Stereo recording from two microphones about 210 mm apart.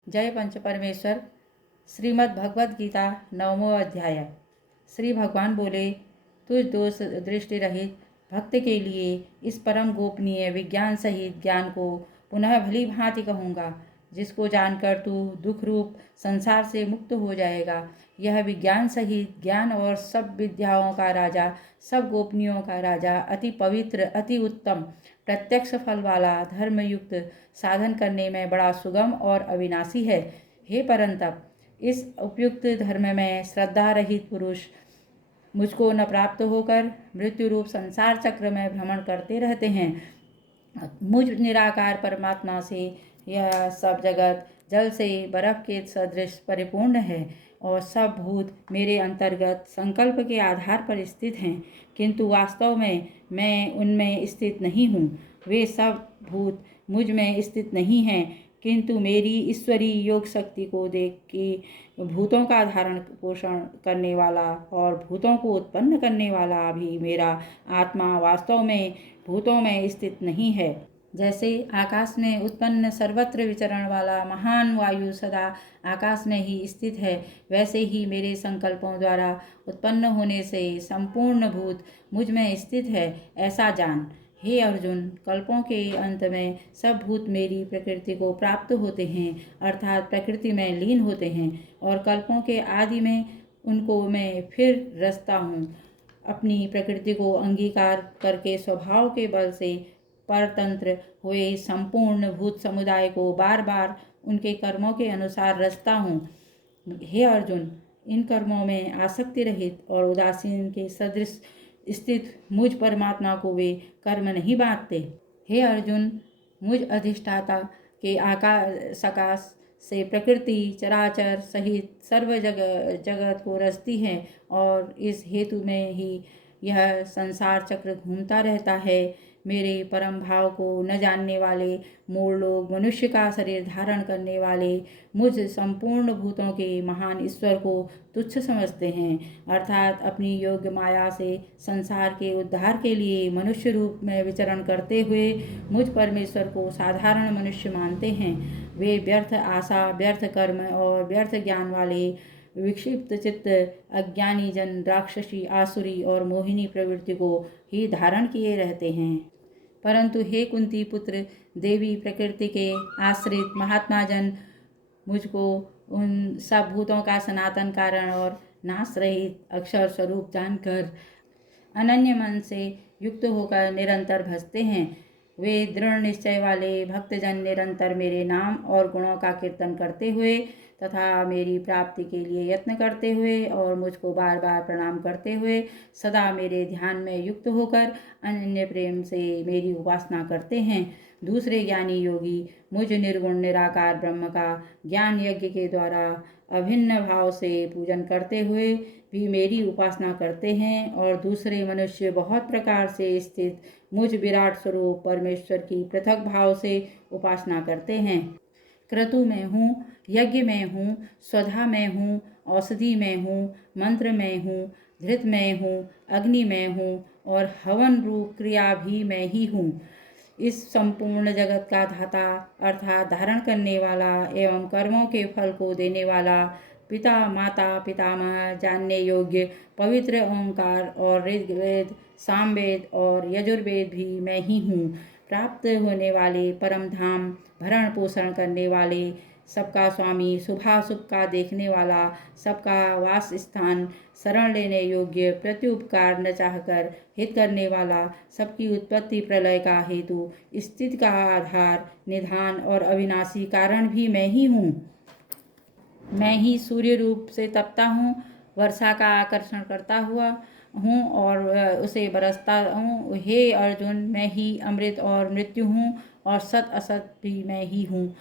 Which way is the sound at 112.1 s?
40° left (ahead or behind).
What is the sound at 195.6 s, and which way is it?
Speech, 55° left (ahead or behind).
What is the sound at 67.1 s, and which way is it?
A woman's voice, 45° left (ahead or behind).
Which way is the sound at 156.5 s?
45° left (ahead or behind).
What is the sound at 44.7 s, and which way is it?
A woman's voice, 45° left (ahead or behind).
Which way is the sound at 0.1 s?
45° left (ahead or behind).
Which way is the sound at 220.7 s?
50° left (ahead or behind).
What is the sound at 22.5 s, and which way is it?
A woman's voice, 45° left (ahead or behind).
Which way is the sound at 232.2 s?
45° left (ahead or behind).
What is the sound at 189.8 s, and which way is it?
Speech, 50° left (ahead or behind).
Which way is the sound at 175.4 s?
40° left (ahead or behind).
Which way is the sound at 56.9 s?
50° left (ahead or behind).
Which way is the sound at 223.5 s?
55° left (ahead or behind).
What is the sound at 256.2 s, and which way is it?
Speech, 65° left (ahead or behind).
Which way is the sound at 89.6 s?
45° left (ahead or behind).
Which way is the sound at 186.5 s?
50° left (ahead or behind).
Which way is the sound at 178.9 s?
45° left (ahead or behind).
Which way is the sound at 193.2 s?
45° left (ahead or behind).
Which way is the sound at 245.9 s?
50° left (ahead or behind).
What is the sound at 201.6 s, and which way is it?
Speech, 45° left (ahead or behind).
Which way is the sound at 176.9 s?
45° left (ahead or behind).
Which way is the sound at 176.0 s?
70° left (ahead or behind).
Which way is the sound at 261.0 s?
50° left (ahead or behind).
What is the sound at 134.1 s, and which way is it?
A woman's voice, 45° left (ahead or behind).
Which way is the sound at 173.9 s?
45° left (ahead or behind).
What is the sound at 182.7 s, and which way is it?
Speech, 60° left (ahead or behind).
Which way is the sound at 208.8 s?
45° left (ahead or behind).